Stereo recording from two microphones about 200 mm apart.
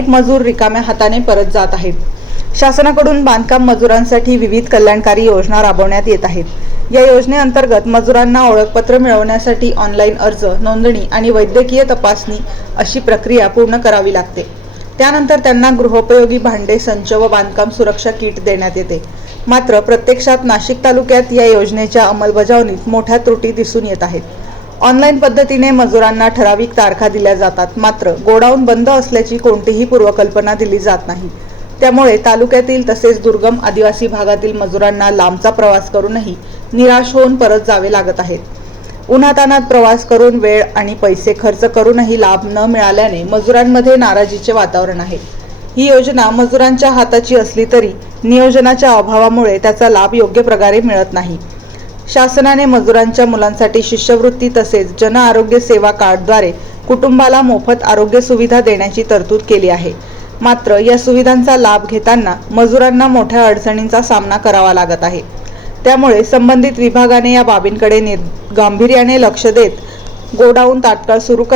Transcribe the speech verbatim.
मजूर रिकाम्या हाताने परत जात आहेत। शासनाकडून बांधकाम मजुरांसाठी विविध कल्याणकारी योजना राबवण्यात येत आहेत। या योजनेअंतर्गत मजुरांना ओळखपत्र मिळवण्यासाठी ऑनलाईन अर्ज, नोंदणी आणि वैद्यकीय तपासणी अशी प्रक्रिया पूर्ण करावी लागते। त्यानंतर त्यांना गृहोपयोगी भांडे संच व बांधकाम सुरक्षा किट देण्यात येते। मात्र प्रत्यक्षात नाशिक तालुक्यात या योजनेच्या अंमलबजावणीत मोठ्या त्रुटी दिसून येत आहेत। ऑनलाईन पद्धतीने मजुरांना ठराविक तारखा दिल्या जातात, मात्र गोडाऊन बंद असल्याची कोणतीही पूर्वकल्पना दिली जात नाही। त्यामुळे तालुक्यातील तसेच दुर्गम आदिवासी भागातील मजुरांना लांबचा प्रवास करूनही निराश होऊन परत जावे लागत आहे। उन्हातान्हात प्रवास करून वेळ आणि पैसे खर्च करूनही लाभ न मिळाल्याने मजुरांमध्ये नाराजीचे वातावरण आहे। ही योजना मजुरांच्या हाताची असली तरी नियोजनाच्या अभावामुळे त्याचा लाभ योग्य प्रकारे मिळत नाही। शासनाने मजुरांच्या मुलांसाठी शिष्यवृत्ती तसेच जन आरोग्य सेवा कार्डद्वारे कुटुंबाला मोफत आरोग्य सुविधा देण्याची तरतूद केली आहे। मात्र या सुविधांचा लाभ घेताना मजुरांना मोठ्या अडचणींचा सामना करावा लागत आहे। त्यामुळे संबंधित विभागाने या बाबींकडे गांभीर्याने लक्ष देत गोडाऊन तात्काळ सुरू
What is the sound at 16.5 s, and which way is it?
A woman's voice, 15° right (ahead or behind).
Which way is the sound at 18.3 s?
15° right (ahead or behind).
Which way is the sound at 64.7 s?
50° right (ahead or behind).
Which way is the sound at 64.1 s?
30° right (ahead or behind).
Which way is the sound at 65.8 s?
15° right (ahead or behind).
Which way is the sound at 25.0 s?
15° right (ahead or behind).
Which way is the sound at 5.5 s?
35° right (ahead or behind).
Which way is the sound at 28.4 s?
45° right (ahead or behind).